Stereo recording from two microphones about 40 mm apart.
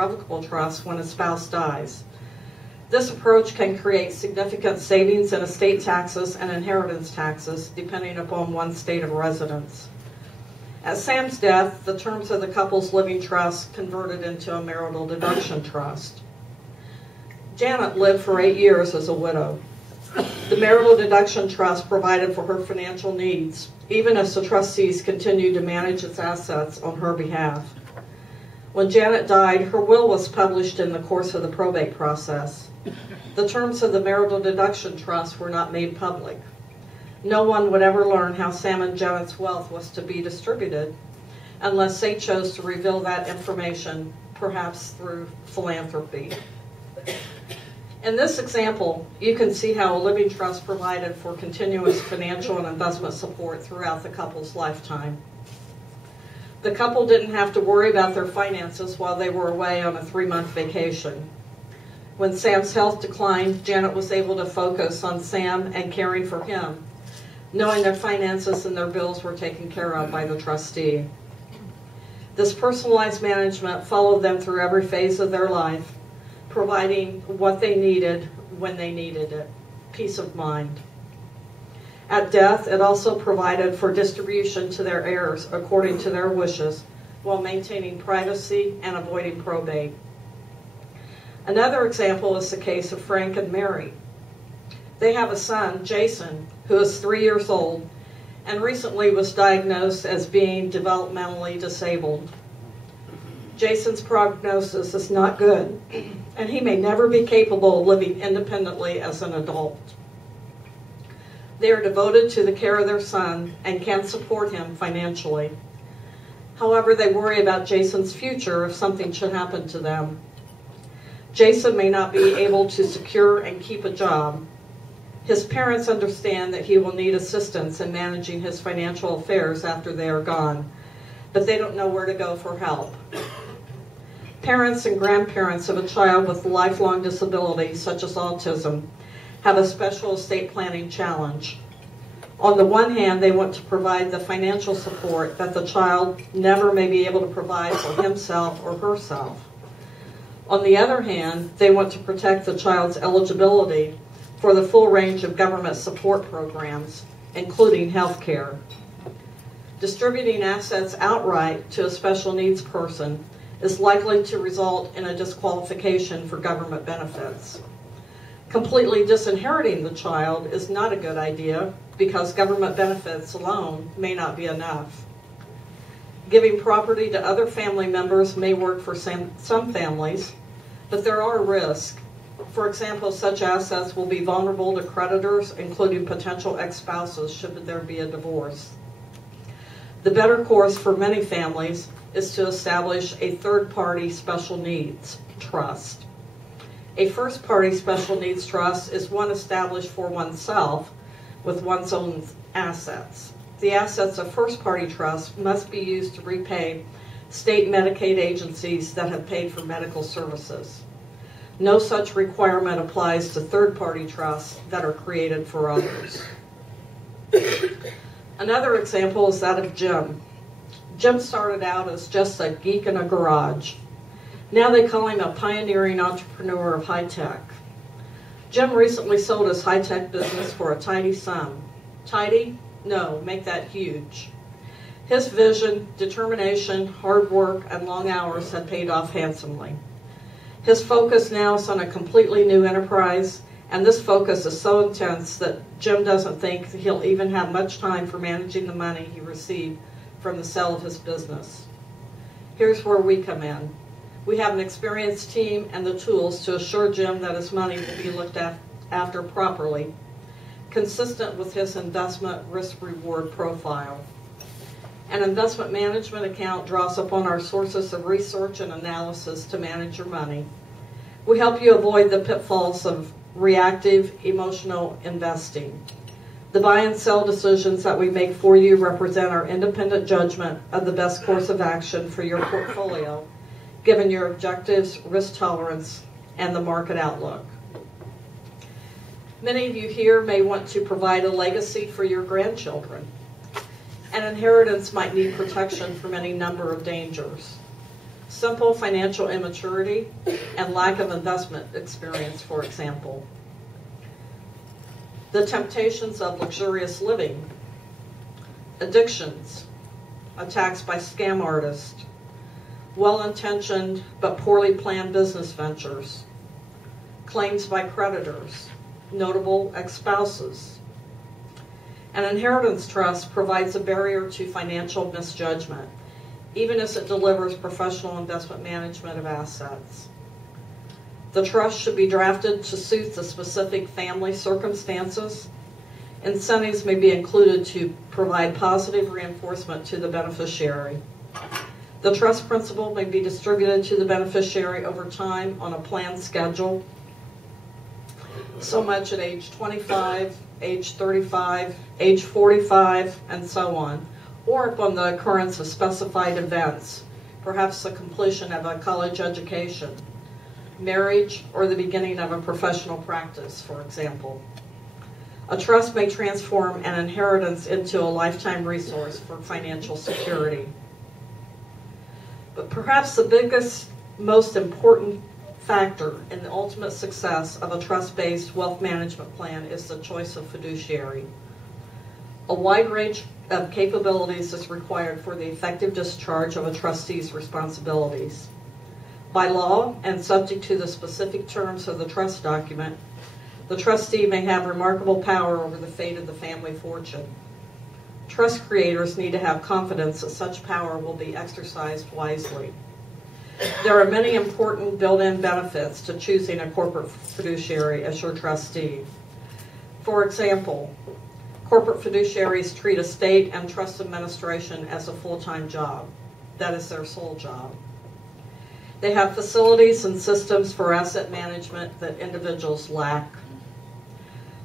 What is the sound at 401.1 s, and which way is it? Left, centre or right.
Speech, centre.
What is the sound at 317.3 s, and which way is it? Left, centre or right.
A woman's voice, centre.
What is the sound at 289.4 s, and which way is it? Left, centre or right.
Speech, centre.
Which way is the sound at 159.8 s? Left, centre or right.
Centre.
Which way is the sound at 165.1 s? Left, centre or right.
Centre.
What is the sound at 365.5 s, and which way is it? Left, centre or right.
A woman's voice, centre.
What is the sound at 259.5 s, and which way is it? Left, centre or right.
Speech, centre.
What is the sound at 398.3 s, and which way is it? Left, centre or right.
A woman's voice, centre.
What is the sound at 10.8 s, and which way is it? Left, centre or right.
A woman's voice, centre.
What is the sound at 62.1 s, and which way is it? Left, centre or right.
A woman's voice, centre.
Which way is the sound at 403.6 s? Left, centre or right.
Left.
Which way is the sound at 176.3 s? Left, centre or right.
Centre.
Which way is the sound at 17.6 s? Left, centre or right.
Centre.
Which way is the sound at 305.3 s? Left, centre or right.
Centre.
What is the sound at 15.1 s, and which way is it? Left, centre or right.
A man's voice, centre.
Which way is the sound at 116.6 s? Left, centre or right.
Centre.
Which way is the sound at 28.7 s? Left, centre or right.
Centre.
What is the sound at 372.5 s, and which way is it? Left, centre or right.
A woman's voice, centre.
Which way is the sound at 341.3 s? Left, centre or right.
Left.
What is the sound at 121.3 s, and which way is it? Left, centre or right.
A woman's voice, centre.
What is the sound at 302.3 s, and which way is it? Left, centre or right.
Speech, centre.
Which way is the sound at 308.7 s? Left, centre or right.
Centre.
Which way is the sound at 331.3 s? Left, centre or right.
Centre.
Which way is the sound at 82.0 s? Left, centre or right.
Centre.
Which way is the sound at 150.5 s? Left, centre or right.
Centre.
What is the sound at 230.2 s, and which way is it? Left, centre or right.
Speech, left.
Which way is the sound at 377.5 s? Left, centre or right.
Centre.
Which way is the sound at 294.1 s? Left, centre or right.
Centre.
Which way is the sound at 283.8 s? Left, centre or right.
Centre.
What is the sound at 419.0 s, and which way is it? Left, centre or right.
Speech, centre.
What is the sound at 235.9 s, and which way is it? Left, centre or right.
Speech, centre.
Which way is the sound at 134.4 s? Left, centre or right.
Centre.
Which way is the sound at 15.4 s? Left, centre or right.
Centre.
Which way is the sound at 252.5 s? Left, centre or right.
Centre.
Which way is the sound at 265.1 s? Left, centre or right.
Centre.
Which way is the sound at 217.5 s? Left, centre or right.
Centre.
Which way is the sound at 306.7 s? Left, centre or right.
Centre.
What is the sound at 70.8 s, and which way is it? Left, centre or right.
Speech, centre.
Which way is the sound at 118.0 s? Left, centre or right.
Centre.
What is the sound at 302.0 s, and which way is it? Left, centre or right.
Speech, left.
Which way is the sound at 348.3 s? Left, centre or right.
Centre.